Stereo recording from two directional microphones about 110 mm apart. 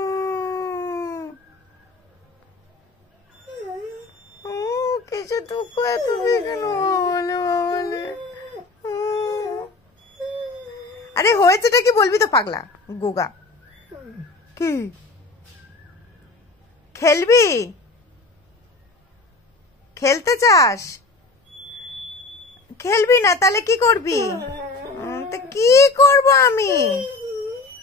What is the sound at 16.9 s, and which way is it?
Speech, 25° left (ahead or behind).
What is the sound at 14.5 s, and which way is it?
Speech, 25° left (ahead or behind).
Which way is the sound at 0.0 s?
25° left (ahead or behind).